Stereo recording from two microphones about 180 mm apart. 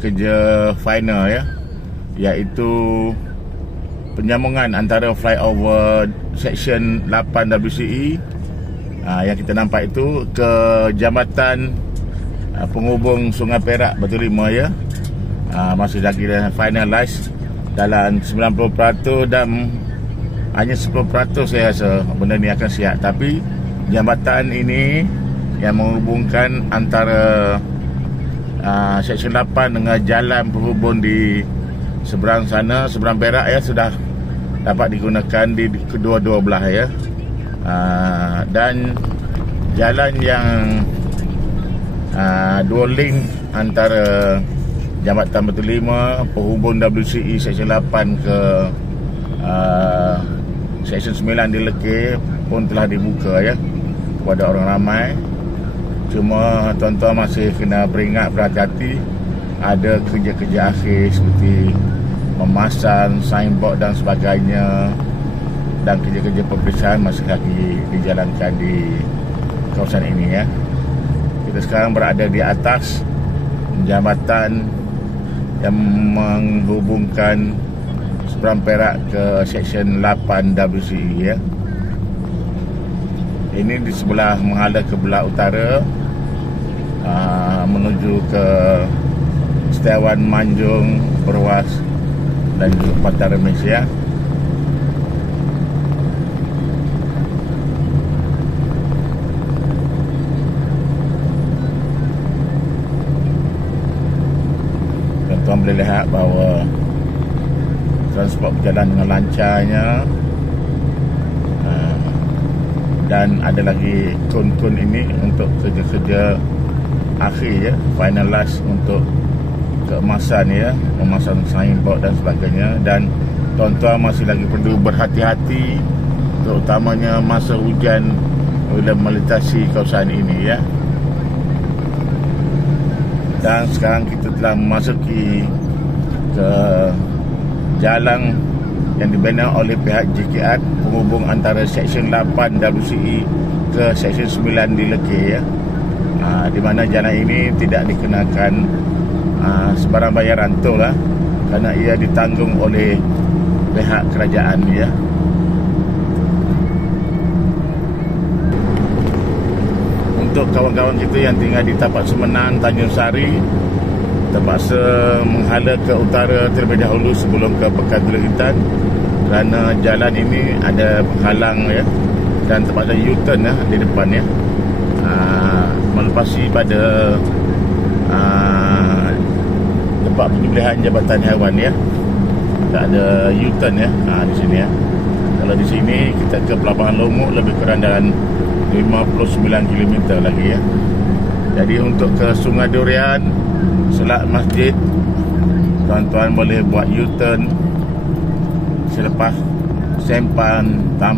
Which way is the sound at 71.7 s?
75° left (ahead or behind).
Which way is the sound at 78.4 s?
70° left (ahead or behind).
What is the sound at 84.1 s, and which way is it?
Speech, 70° left (ahead or behind).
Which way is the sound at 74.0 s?
70° left (ahead or behind).